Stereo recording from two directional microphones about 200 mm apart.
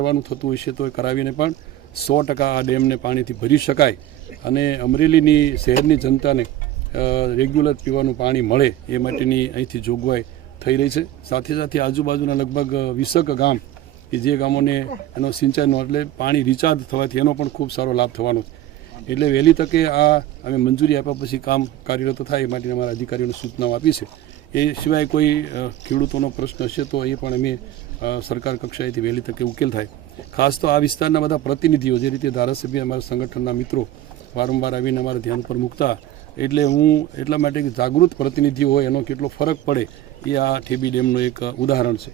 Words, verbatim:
કરવાનું થતું હોય છે તો એ કરાવીને પણ સો ટકા આ ડેમને પાણીથી ભરી શકાય અને અમરેલીની શહેરની જનતાને રેગ્યુલર પીવાનું પાણી મળે એ માટેની અહીંથી જોગવાઈ થઈ રહી છે। સાથે સાથે આજુબાજુના લગભગ વીસક ગામ કે જે ગામોને એનો સિંચાઈનો એટલે પાણી રિચાર્જ થવાથી એનો પણ ખૂબ સારો લાભ થવાનો છે। એટલે વહેલી તકે આ અમે મંજૂરી આપ્યા પછી કામ કાર્યરત થાય એ માટે અમારા અધિકારીઓને સૂચનાઓ આપી છે। એ સિવાય કોઈ ખેડૂતોનો પ્રશ્ન હશે તો એ પણ અમે સરકાર કક્ષાએથી વહેલી તકે ઉકેલ થાય। ખાસ તો આ વિસ્તારના બધા પ્રતિનિધિઓ જે રીતે ધારાસભ્ય અમારા સંગઠનના મિત્રો વારંવાર આવીને અમારા ધ્યાન પર મૂકતા એટલે હું એટલા માટે જાગૃત પ્રતિનિધિઓ હોય એનો કેટલો ફરક પડે એ આ ઠેબી ડેમનું એક ઉદાહરણ છે।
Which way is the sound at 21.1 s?
55° left (ahead or behind).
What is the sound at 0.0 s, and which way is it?
Speech, 55° left (ahead or behind).